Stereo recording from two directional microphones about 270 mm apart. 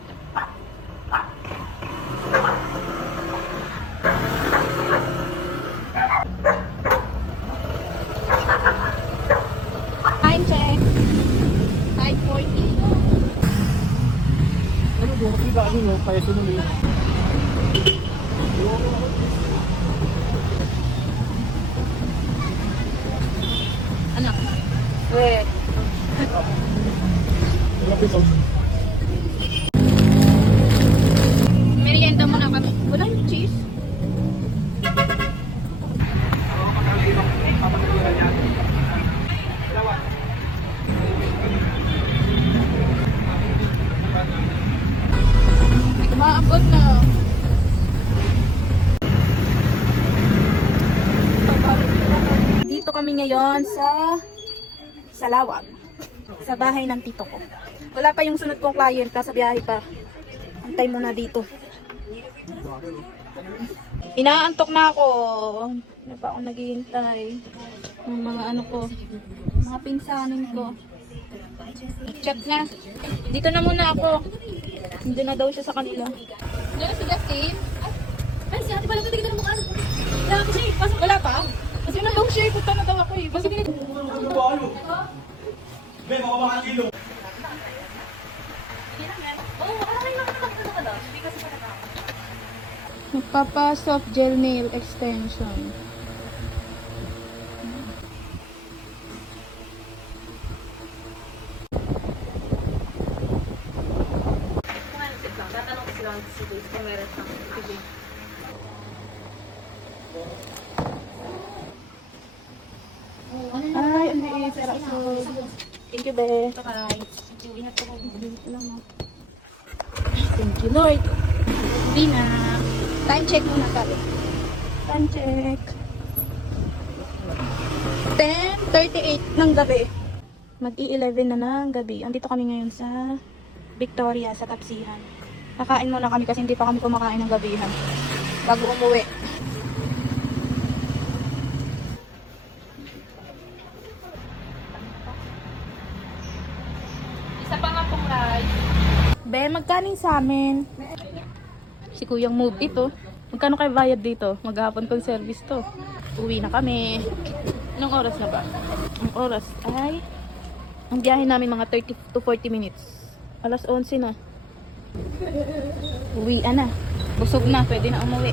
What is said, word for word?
Time check. five forty. Ano doon? Iba ano no? Kaya sunod yun. Anak. Eh. Merienda muna kami. Wala yung cheese. Maabot na. Dito kami ngayon sa Salawag. Sa bahay ng tito ko. Wala pa yung sunod kong client, nasa biyahe pa. Antay mo na dito. Inaantok na ako. Ano pa akong naghihintay? Ng mga ano ko. Mga pinsanin ko. Check na. Dito na muna ako. Hindi na daw siya sa kanila. Diyan si Justin. Ay, si ate pala ito. Tignan mo ka. Wala ako siya. Wala pa? Kasi na daw siya. Punta na daw ako eh. Basta ganito. Ano ba ano? Be, makabaka kilo. Magpapa-soft gel nail extension. Tatanong ko sila kung meron siyang sige. Ay, ang liit. Thank you, be. Ingat ko. Thank you, Lord. Hindi na. Time check muna sabi. Time check. ten thirty-eight ng gabi. Mag-i-eleven na ng gabi. Andito kami ngayon sa Victoria, sa Tapsihan. Nakain muna kami kasi hindi pa kami kumakain ng gabihan. Bago umuwi. Isa pa nga pong rice. Be, magkaning sa amin? Si Kuyang move ito. Magkano kayo bayad dito? Maghapon kong service to. Uwi na kami. Anong oras na ba? Ang oras ay ang biyahe namin mga thirty to forty minutes. Alas eleven na. Uwian na. Busog na. Pwede na umuwi.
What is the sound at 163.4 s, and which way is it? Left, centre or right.
A woman's voice, left.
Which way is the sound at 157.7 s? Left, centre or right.
Centre.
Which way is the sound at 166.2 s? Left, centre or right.
Centre.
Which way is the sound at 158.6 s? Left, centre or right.
Centre.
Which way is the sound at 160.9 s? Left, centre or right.
Centre.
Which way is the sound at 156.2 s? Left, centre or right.
Centre.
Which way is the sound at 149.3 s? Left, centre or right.
Centre.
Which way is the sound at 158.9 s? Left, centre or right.
Centre.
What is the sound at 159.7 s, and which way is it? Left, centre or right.
A woman's voice, centre.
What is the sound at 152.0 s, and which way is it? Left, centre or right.
A woman's voice, centre.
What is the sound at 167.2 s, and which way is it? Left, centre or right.
A woman's voice, centre.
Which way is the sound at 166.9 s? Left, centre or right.
Centre.